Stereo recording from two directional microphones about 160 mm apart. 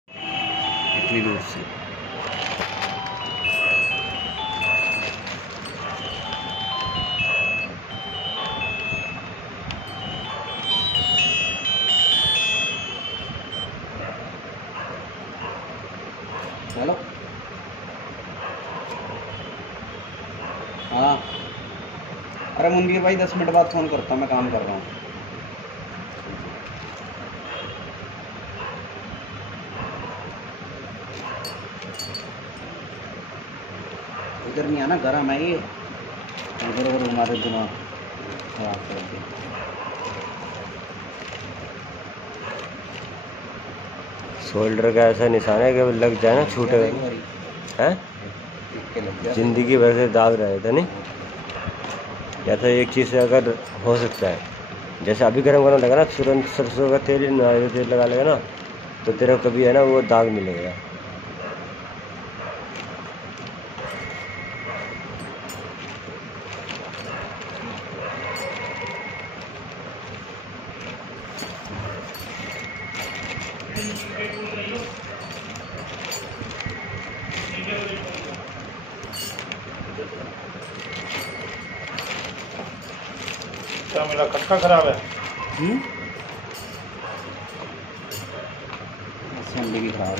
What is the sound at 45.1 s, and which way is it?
Speech, 10° left (ahead or behind).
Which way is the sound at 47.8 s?
20° left (ahead or behind).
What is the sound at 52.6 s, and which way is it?
Speech, 15° left (ahead or behind).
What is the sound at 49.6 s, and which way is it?
A man's voice, 25° left (ahead or behind).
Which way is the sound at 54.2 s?
Centre (ahead or behind).